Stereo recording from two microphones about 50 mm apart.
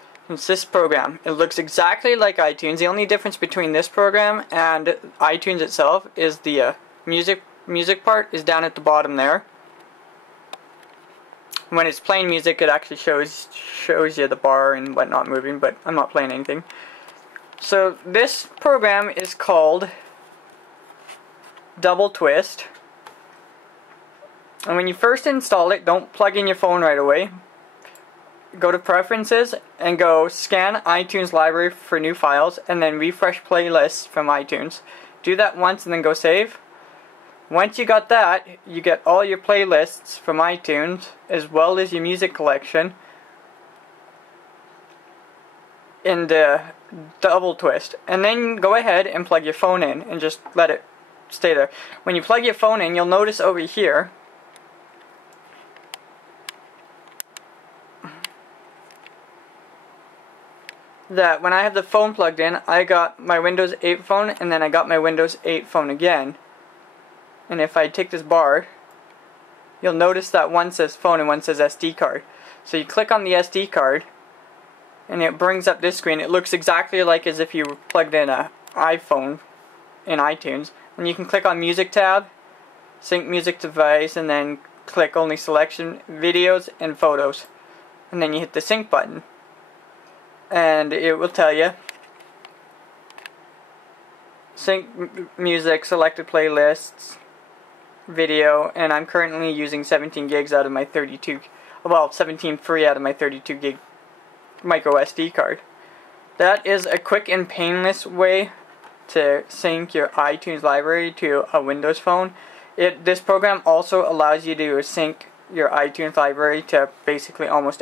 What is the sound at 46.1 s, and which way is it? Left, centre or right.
Speech, left.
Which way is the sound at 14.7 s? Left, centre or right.
Left.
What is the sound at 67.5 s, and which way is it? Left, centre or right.
Speech, left.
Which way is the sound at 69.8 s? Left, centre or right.
Left.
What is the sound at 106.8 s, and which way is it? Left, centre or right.
Speech, left.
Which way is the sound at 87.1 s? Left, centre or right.
Left.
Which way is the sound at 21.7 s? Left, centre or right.
Left.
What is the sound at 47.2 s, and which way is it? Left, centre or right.
Speech, left.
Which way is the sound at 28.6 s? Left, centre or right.
Left.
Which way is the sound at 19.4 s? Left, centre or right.
Left.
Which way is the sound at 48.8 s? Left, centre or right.
Left.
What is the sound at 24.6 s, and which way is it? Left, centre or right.
Speech, left.